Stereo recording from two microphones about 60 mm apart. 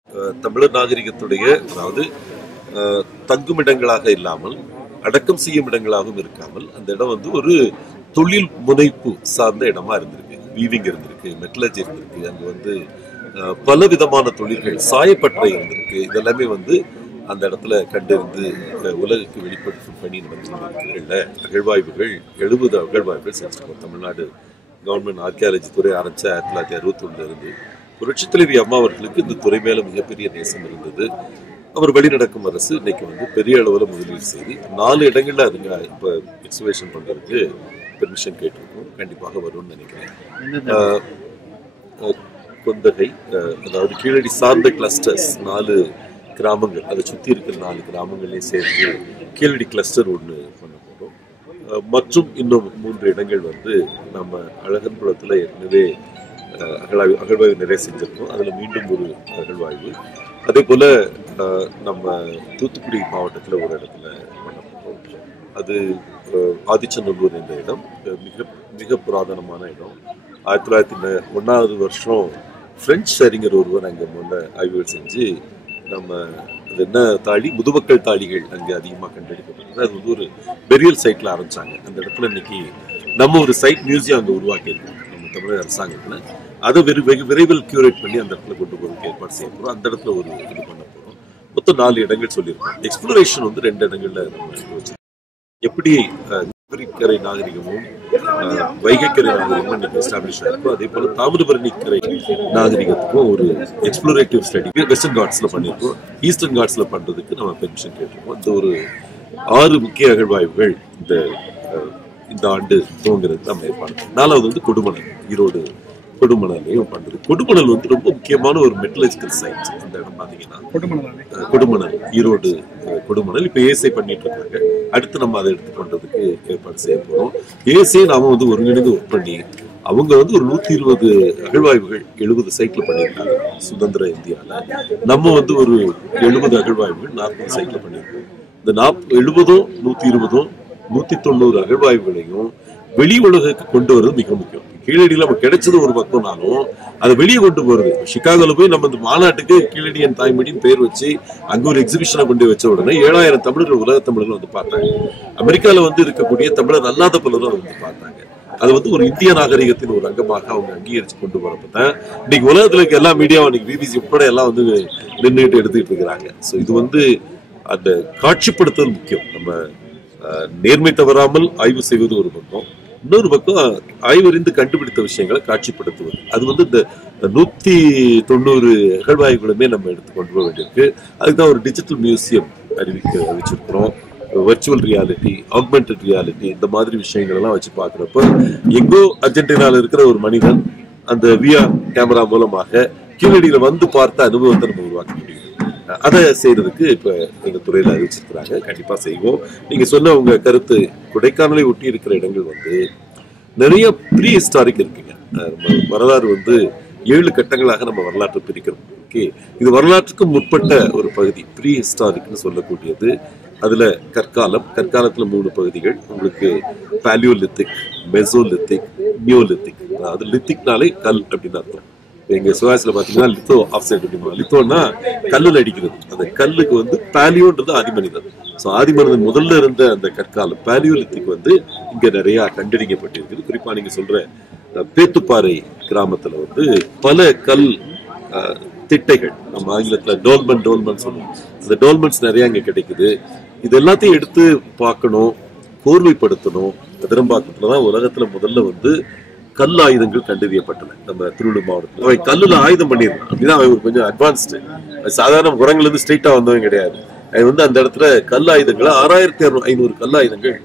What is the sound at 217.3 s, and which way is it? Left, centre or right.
Speech, centre.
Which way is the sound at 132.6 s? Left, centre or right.
Centre.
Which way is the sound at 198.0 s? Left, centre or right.
Centre.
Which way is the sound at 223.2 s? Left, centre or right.
Centre.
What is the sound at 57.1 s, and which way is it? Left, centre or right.
Speech, centre.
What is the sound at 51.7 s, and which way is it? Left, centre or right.
Speech, centre.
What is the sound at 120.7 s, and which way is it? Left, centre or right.
A man's voice, centre.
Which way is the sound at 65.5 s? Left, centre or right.
Centre.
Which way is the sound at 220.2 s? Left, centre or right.
Centre.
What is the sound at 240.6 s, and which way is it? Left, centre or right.
A man's voice, centre.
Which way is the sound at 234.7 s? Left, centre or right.
Centre.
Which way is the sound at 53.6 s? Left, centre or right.
Centre.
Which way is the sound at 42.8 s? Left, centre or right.
Centre.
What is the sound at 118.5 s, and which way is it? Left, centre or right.
A man's voice, centre.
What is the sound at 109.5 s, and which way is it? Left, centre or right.
A man's voice, centre.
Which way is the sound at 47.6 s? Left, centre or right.
Centre.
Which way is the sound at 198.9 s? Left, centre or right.
Centre.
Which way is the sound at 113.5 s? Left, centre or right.
Left.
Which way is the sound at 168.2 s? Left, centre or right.
Centre.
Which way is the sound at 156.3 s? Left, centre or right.
Centre.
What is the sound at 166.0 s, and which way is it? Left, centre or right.
Speech, centre.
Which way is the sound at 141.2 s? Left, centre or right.
Centre.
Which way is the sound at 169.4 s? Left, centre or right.
Centre.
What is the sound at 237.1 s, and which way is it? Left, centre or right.
Speech, centre.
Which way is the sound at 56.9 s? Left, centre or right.
Centre.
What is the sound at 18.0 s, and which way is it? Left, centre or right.
A man's voice, centre.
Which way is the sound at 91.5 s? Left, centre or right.
Centre.